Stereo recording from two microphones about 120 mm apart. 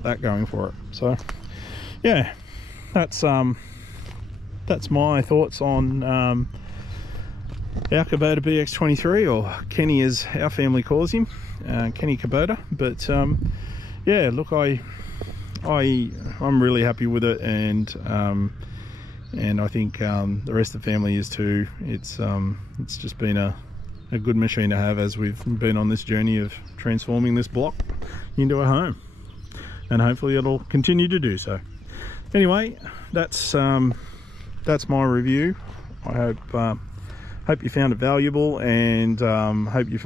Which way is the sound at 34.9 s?
20° left (ahead or behind).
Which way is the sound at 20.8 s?
25° right (ahead or behind).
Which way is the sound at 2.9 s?
30° right (ahead or behind).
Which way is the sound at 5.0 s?
30° right (ahead or behind).